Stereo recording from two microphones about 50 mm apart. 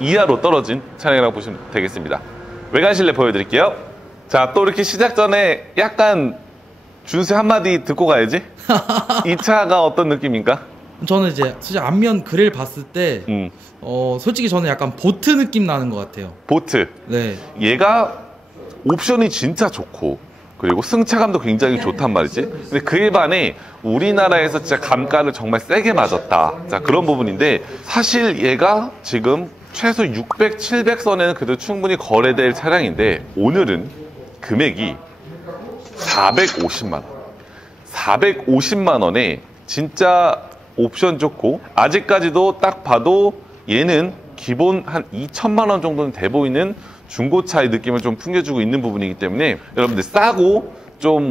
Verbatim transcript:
이하로 떨어진 차량이라고 보시면 되겠습니다. 외관 실내 보여드릴게요. 자, 또 이렇게 시작 전에 약간 준수 한마디 듣고 가야지. 이 차가 어떤 느낌인가? 저는 이제 진짜 앞면 그릴 봤을 때 음. 어, 솔직히 저는 약간 보트 느낌 나는 것 같아요. 보트? 네. 얘가 옵션이 진짜 좋고 그리고 승차감도 굉장히 좋단 말이지. 근데 그에 반해 우리나라에서 진짜 감가를 정말 세게 맞았다. 자, 그런 부분인데 사실 얘가 지금 최소 육백, 칠백 선에는 그래도 충분히 거래될 차량인데 오늘은 금액이 사백오십만 원. 사백오십만 원에 진짜 옵션 좋고 아직까지도 딱 봐도 얘는 기본 한 이천만 원 정도는 돼 보이는 중고차의 느낌을 좀 풍겨주고 있는 부분이기 때문에 여러분들 싸고 좀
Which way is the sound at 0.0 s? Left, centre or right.
Centre.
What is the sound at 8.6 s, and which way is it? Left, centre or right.
Speech, right.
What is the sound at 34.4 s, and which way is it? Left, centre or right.
A man's voice, centre.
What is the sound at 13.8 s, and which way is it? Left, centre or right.
Speech, right.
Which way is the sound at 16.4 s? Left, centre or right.
Centre.